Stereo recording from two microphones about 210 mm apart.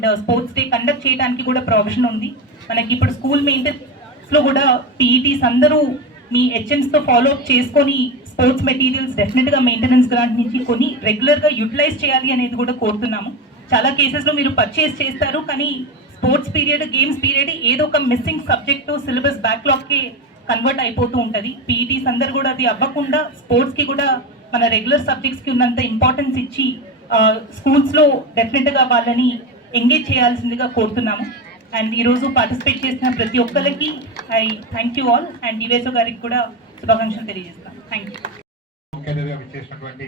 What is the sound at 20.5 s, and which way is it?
A woman's voice, 60° left (ahead or behind).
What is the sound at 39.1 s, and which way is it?
A woman's voice, 55° left (ahead or behind).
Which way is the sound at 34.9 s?
60° left (ahead or behind).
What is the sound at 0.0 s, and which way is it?
A woman's voice, 60° left (ahead or behind).